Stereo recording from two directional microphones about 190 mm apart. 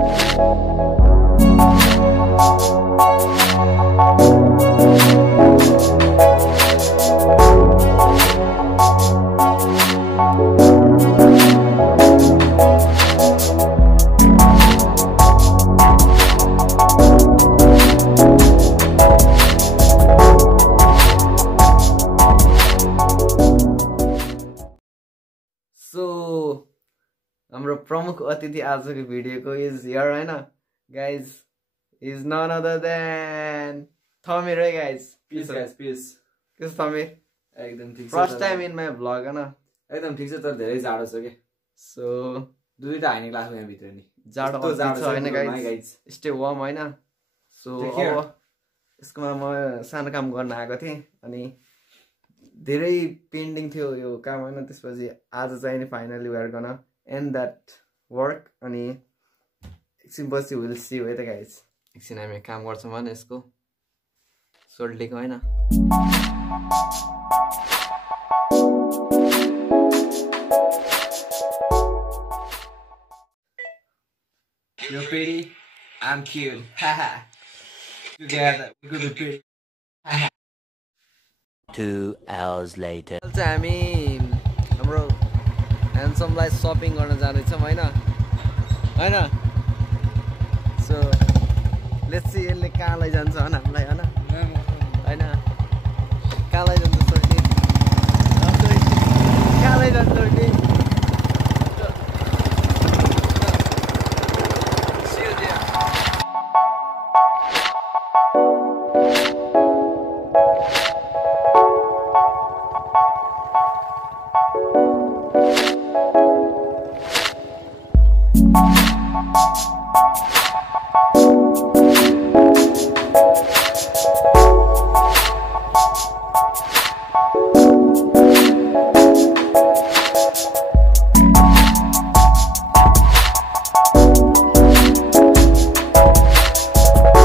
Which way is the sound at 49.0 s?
10° left (ahead or behind).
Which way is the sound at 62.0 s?
5° left (ahead or behind).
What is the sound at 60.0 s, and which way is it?
Speech, 15° left (ahead or behind).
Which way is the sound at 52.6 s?
15° left (ahead or behind).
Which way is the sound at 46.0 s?
5° left (ahead or behind).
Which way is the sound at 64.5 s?
Centre (ahead or behind).